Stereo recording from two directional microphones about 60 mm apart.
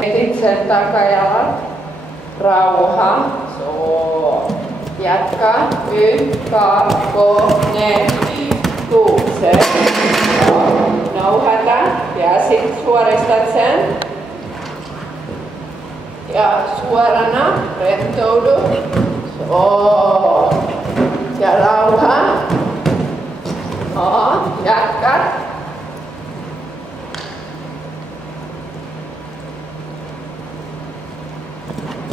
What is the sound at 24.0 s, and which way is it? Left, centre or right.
Clip-clop, centre.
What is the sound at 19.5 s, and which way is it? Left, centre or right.
Music, centre.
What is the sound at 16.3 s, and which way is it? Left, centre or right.
Speech, centre.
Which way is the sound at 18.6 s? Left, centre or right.
Centre.